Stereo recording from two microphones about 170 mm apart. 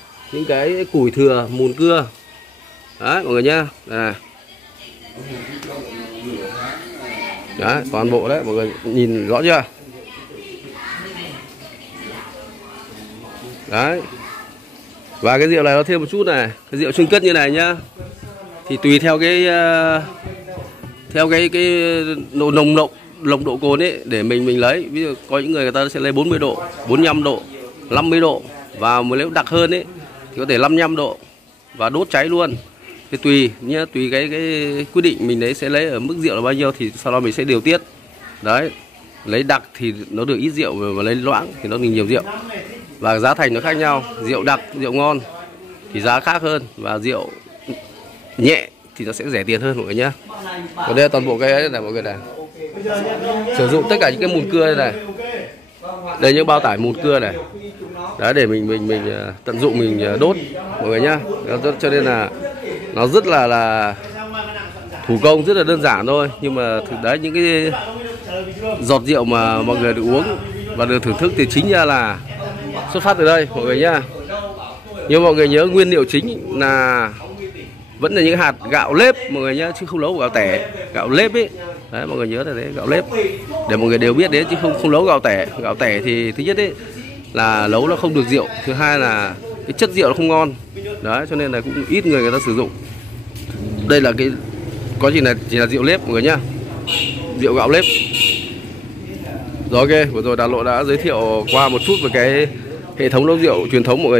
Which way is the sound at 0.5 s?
20° left (ahead or behind).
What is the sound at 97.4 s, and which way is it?
A man's voice, 5° right (ahead or behind).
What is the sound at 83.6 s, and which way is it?
A man's voice, 5° right (ahead or behind).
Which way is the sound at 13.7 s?
5° right (ahead or behind).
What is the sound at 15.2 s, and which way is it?
Speech, 10° right (ahead or behind).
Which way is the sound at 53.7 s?
Centre (ahead or behind).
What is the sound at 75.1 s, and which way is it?
A man's voice, 5° right (ahead or behind).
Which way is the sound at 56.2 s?
5° right (ahead or behind).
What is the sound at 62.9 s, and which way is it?
A man's voice, 20° right (ahead or behind).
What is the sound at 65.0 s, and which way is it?
A man's voice, 25° right (ahead or behind).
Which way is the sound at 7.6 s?
5° right (ahead or behind).